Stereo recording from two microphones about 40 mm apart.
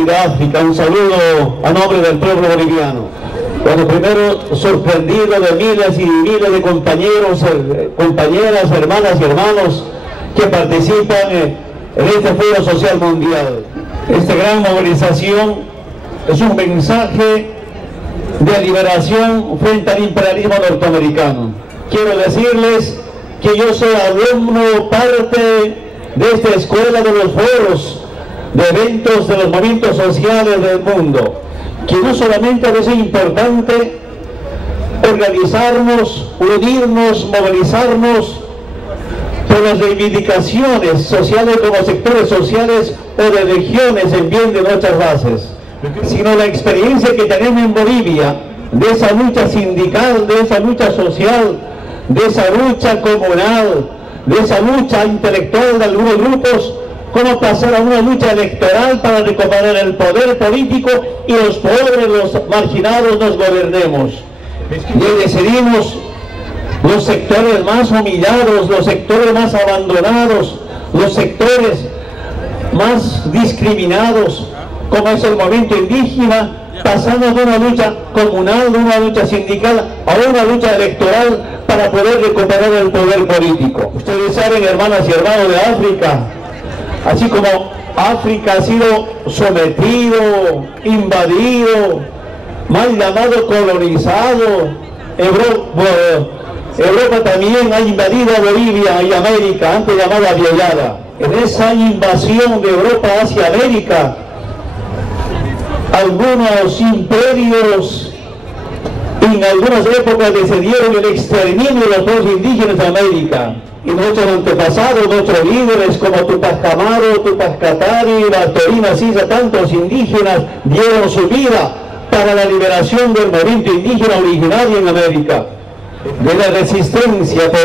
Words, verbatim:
Gráfica, un saludo a nombre del pueblo boliviano. Bueno, primero sorprendido de miles y miles de compañeros, compañeras, hermanas y hermanos que participan en este Foro Social Mundial. Esta gran movilización es un mensaje de liberación frente al imperialismo norteamericano. Quiero decirles que yo soy alumno, parte de esta escuela de los foros, de eventos de los movimientos sociales del mundo, que no solamente es importante organizarnos, unirnos, movilizarnos por las reivindicaciones sociales como sectores sociales o de regiones en bien de nuestras bases, sino la experiencia que tenemos en Bolivia de esa lucha sindical, de esa lucha social, de esa lucha comunal, de esa lucha intelectual de algunos grupos, cómo pasar a una lucha electoral para recuperar el poder político y los pobres, los marginados nos gobernemos. Y decidimos los sectores más humillados, los sectores más abandonados, los sectores más discriminados, como es el movimiento indígena, pasando de una lucha comunal, de una lucha sindical a una lucha electoral para poder recuperar el poder político. Ustedes saben, hermanas y hermanos de África, así como África ha sido sometido, invadido, mal llamado colonizado, Europa, Europa también ha invadido a Bolivia y América, antes llamada violada. En esa invasión de Europa hacia América, algunos imperios en algunas épocas decidieron el exterminio de los pueblos indígenas de América. Y nuestros antepasados, nuestros líderes como Tupac Amaru, Tupac Katari, Bartolina Sisa, tantos indígenas dieron su vida para la liberación del movimiento indígena originario en América, de la resistencia.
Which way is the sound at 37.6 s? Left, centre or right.
Centre.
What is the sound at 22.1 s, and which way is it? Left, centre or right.
A man's voice, right.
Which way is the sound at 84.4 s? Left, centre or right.
Centre.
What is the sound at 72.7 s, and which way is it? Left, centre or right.
A man's voice, centre.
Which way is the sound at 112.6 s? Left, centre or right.
Centre.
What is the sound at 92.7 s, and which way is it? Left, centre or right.
A man's voice, centre.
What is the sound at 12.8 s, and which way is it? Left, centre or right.
A man's voice, centre.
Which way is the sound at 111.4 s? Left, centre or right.
Centre.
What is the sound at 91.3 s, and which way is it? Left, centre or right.
A man's voice, right.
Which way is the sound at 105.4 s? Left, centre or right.
Centre.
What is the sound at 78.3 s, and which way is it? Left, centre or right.
Speech, centre.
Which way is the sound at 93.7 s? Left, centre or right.
Right.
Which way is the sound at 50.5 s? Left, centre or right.
Centre.